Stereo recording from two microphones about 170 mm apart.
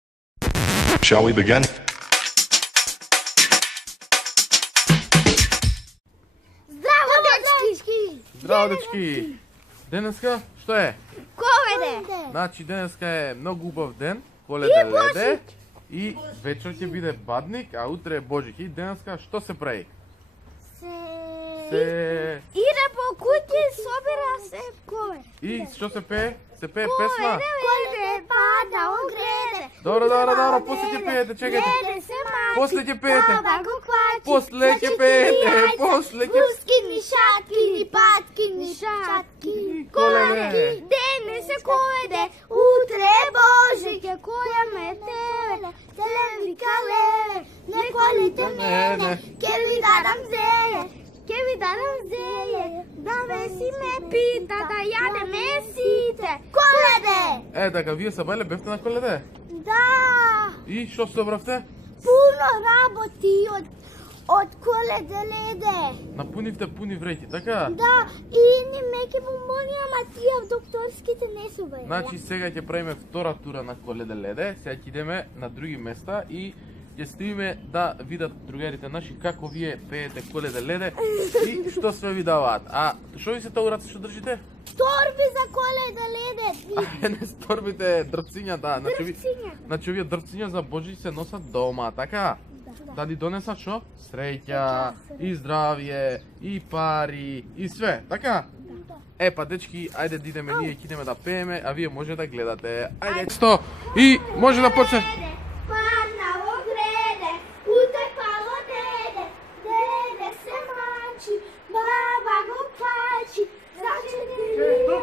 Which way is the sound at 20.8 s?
20° right (ahead or behind).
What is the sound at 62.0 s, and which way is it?
A child's voice, 20° right (ahead or behind).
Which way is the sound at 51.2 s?
5° right (ahead or behind).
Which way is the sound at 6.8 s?
Centre (ahead or behind).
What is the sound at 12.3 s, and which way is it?
Speech, 10° left (ahead or behind).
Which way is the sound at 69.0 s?
20° right (ahead or behind).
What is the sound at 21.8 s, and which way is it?
Speech, 10° left (ahead or behind).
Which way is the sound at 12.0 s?
20° right (ahead or behind).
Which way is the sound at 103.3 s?
Centre (ahead or behind).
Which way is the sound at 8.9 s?
15° left (ahead or behind).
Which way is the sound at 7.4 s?
25° right (ahead or behind).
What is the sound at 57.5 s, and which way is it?
Speech, 10° left (ahead or behind).